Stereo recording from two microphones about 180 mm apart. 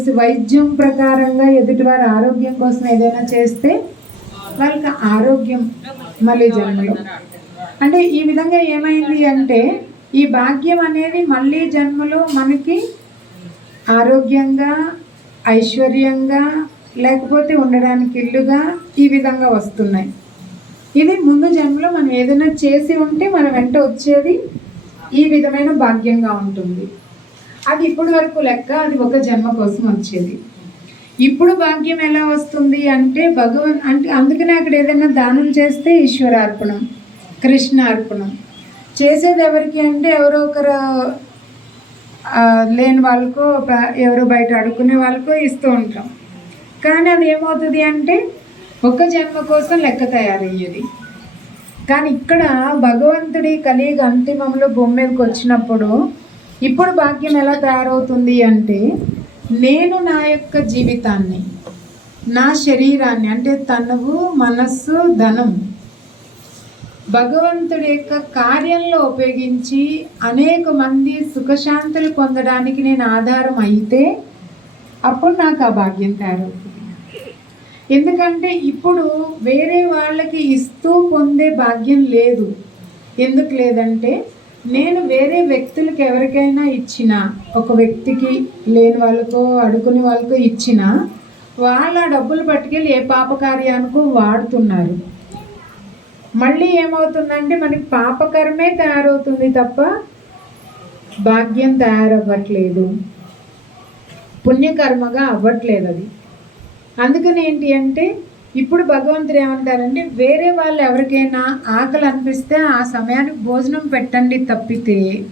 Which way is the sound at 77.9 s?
70° right (ahead or behind).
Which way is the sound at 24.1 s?
45° right (ahead or behind).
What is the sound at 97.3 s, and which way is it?
A woman's voice, 65° right (ahead or behind).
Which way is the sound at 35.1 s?
45° left (ahead or behind).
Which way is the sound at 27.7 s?
20° left (ahead or behind).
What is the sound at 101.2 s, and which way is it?
A woman's voice, 65° right (ahead or behind).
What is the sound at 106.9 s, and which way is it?
A woman's voice, 65° right (ahead or behind).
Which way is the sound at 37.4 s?
45° left (ahead or behind).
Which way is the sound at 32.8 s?
50° left (ahead or behind).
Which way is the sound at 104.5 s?
65° right (ahead or behind).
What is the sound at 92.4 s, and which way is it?
A woman's voice, 70° right (ahead or behind).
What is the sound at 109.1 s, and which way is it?
A woman's voice, 70° right (ahead or behind).